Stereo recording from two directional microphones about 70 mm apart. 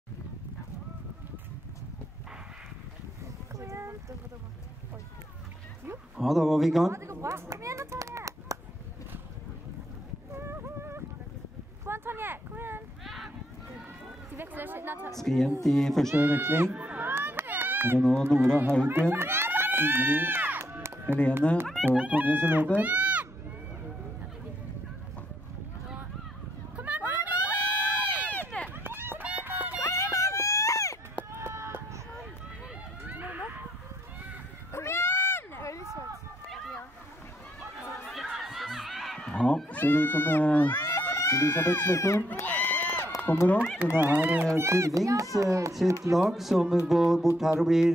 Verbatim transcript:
Ja, da var vi i gang. Ja, det går bra. Kom igjen, Tonje. Kom igjen, Tonje. Kom igjen. De veksler ikke. Skal hjem til første veksling. Det er nå Nora Haugen, Ingrid, Helene og Tonje som løper. Ja, ser det ut som uh, Elisabeth Sletten kommer opp. Det er uh, Sylvings uh, sitt lag som går bort her og blir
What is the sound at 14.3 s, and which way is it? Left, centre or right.
Speech, right.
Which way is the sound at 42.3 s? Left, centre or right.
Left.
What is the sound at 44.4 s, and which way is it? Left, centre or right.
Speech, right.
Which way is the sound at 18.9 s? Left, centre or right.
Right.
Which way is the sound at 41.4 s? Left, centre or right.
Left.